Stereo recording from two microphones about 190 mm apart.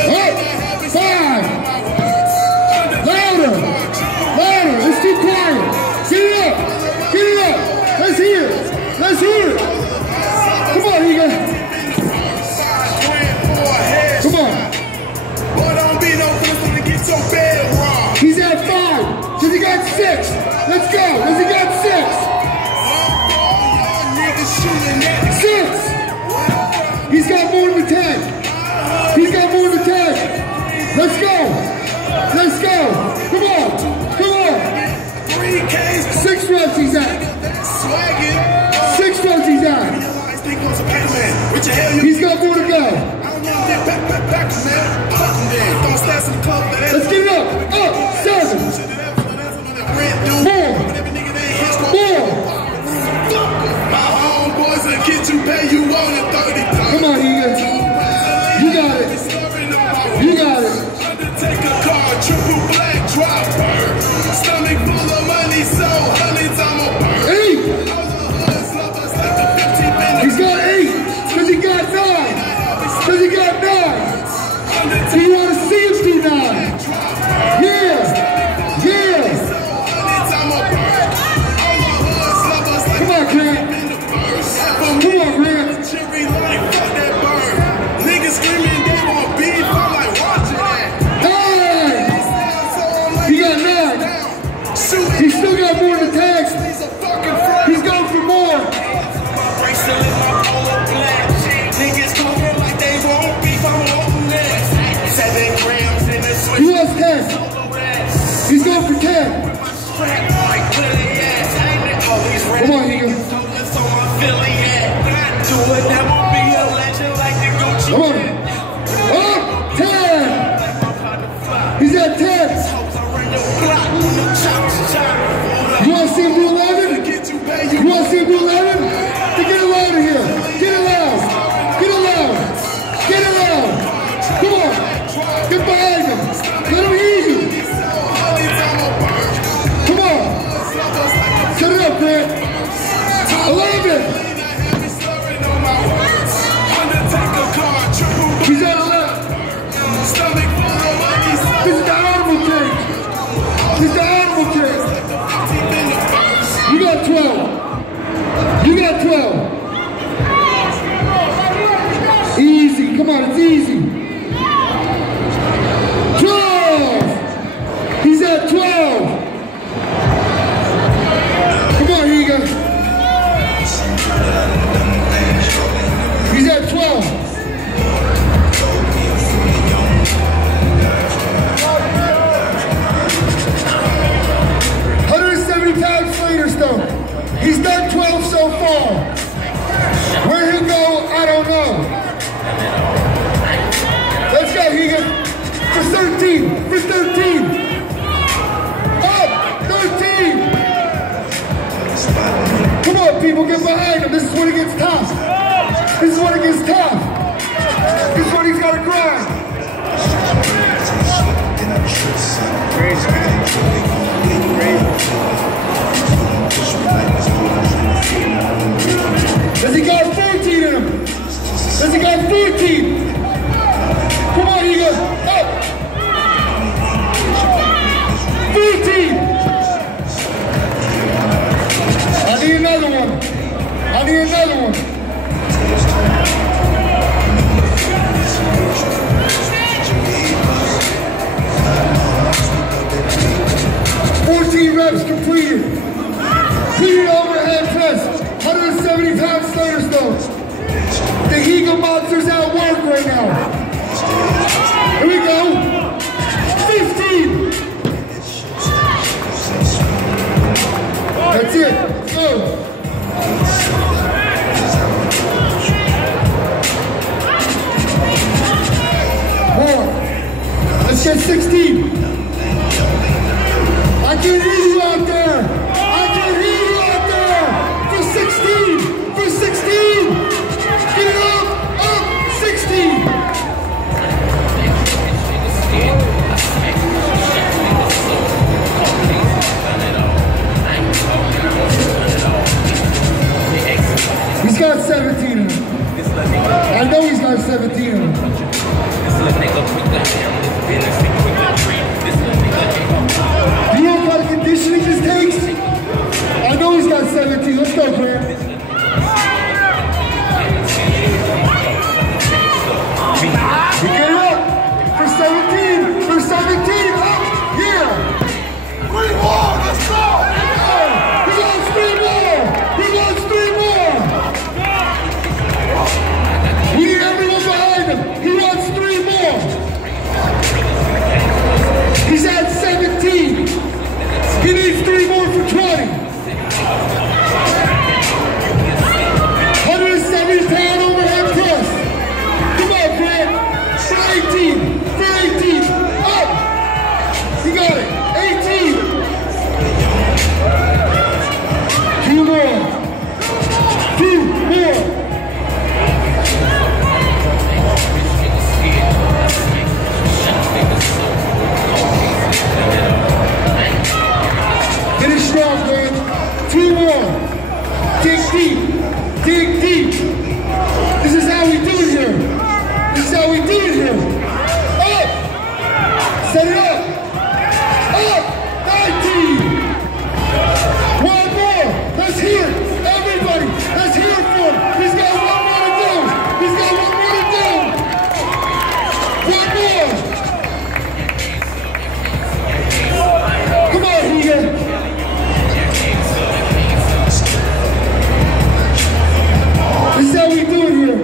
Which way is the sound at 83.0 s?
50° left (ahead or behind).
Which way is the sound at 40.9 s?
50° left (ahead or behind).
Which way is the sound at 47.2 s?
50° left (ahead or behind).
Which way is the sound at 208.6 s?
45° left (ahead or behind).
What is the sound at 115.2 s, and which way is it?
Music, 50° left (ahead or behind).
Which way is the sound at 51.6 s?
50° left (ahead or behind).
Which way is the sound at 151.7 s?
50° left (ahead or behind).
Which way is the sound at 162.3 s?
50° left (ahead or behind).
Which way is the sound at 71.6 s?
55° left (ahead or behind).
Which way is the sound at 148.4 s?
50° left (ahead or behind).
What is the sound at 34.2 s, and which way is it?
Music, 55° left (ahead or behind).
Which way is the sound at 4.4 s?
50° left (ahead or behind).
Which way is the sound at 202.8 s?
45° left (ahead or behind).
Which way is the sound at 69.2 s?
55° left (ahead or behind).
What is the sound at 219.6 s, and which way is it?
Music, 45° left (ahead or behind).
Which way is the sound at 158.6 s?
50° left (ahead or behind).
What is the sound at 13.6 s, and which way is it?
Music, 50° left (ahead or behind).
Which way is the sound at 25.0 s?
55° left (ahead or behind).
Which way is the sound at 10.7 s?
50° left (ahead or behind).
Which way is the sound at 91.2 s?
50° left (ahead or behind).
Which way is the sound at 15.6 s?
50° left (ahead or behind).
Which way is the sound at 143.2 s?
50° left (ahead or behind).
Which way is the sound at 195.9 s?
45° left (ahead or behind).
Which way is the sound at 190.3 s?
45° left (ahead or behind).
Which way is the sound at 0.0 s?
55° left (ahead or behind).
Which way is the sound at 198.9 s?
45° left (ahead or behind).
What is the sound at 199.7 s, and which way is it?
Crowd, 45° left (ahead or behind).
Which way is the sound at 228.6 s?
45° left (ahead or behind).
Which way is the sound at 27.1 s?
55° left (ahead or behind).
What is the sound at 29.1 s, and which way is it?
Music, 55° left (ahead or behind).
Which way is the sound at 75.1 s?
55° left (ahead or behind).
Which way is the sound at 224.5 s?
45° left (ahead or behind).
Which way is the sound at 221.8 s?
45° left (ahead or behind).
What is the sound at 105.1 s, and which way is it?
Music, 55° left (ahead or behind).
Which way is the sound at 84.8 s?
50° left (ahead or behind).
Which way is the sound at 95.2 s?
55° left (ahead or behind).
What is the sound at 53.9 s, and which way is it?
Music, 55° left (ahead or behind).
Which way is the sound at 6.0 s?
50° left (ahead or behind).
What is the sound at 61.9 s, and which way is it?
Music, 55° left (ahead or behind).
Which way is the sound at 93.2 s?
55° left (ahead or behind).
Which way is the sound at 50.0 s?
50° left (ahead or behind).